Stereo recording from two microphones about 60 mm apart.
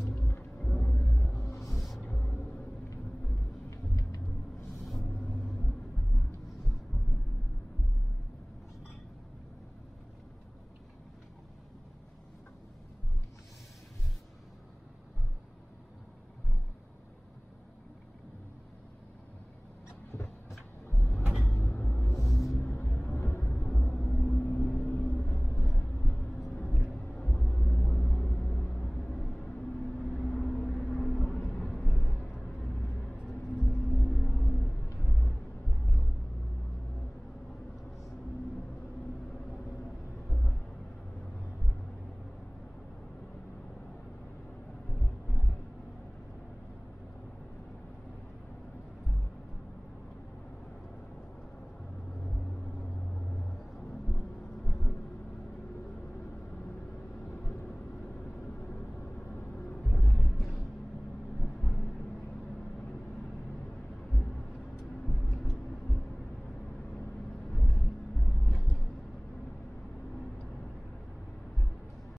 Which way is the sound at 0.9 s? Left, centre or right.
Left.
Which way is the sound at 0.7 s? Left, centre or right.
Left.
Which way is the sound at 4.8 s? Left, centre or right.
Centre.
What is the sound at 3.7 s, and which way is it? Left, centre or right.
Vehicle, left.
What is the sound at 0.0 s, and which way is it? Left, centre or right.
Vehicle, left.